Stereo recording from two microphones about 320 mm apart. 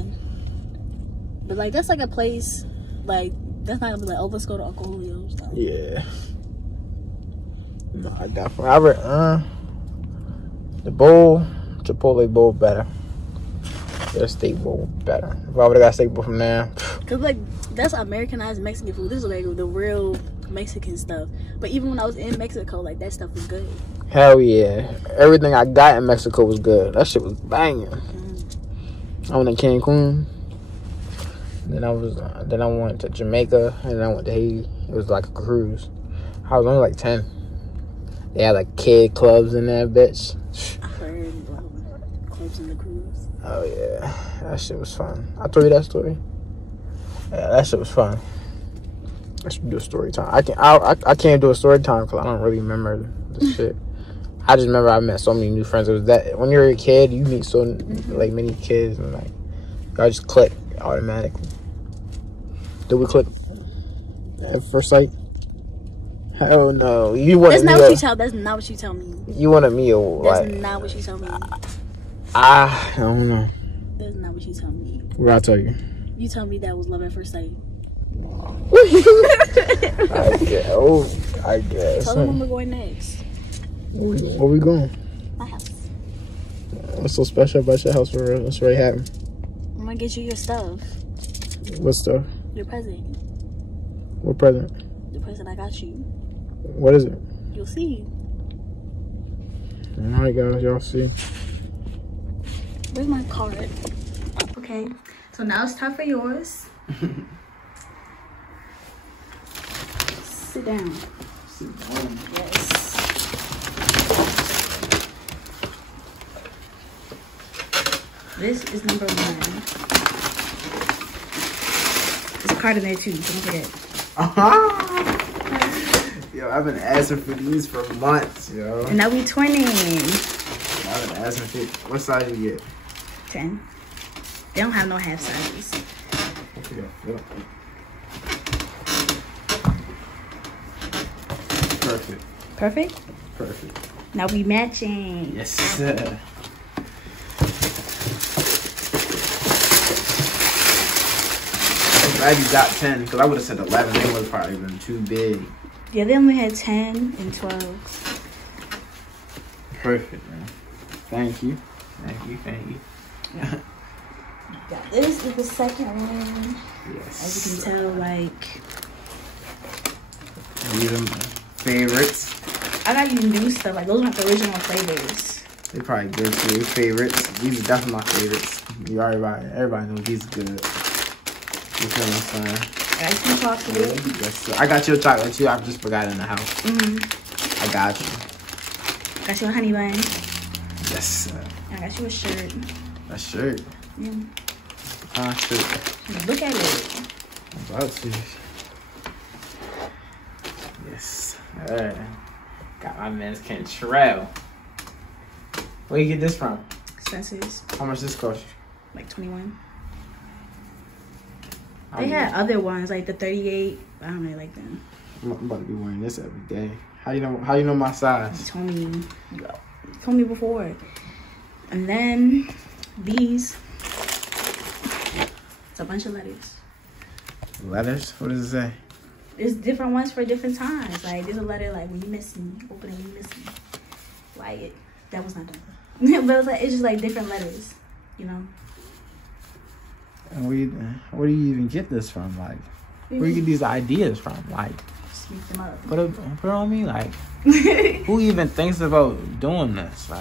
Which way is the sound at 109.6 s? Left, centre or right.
Centre.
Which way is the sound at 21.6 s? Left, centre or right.
Centre.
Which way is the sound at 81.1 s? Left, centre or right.
Centre.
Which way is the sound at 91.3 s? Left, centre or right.
Centre.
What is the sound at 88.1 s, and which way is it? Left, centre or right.
Speech, centre.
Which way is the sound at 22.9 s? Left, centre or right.
Centre.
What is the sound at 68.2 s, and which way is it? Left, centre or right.
Speech, centre.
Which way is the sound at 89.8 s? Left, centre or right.
Centre.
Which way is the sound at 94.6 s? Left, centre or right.
Centre.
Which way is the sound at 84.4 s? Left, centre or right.
Centre.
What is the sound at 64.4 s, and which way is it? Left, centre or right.
Speech, centre.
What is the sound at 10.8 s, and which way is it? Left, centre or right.
Speech, centre.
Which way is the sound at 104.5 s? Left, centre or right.
Centre.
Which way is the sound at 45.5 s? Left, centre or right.
Centre.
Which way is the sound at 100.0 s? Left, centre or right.
Centre.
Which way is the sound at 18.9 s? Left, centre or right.
Centre.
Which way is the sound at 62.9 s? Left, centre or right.
Centre.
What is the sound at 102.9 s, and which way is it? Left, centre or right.
Speech, centre.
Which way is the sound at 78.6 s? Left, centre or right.
Centre.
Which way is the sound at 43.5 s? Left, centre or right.
Centre.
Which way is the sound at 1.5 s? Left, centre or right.
Centre.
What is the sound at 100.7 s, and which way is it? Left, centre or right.
Speech, centre.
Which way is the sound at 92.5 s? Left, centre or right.
Centre.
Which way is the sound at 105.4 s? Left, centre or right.
Centre.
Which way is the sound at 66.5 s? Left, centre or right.
Centre.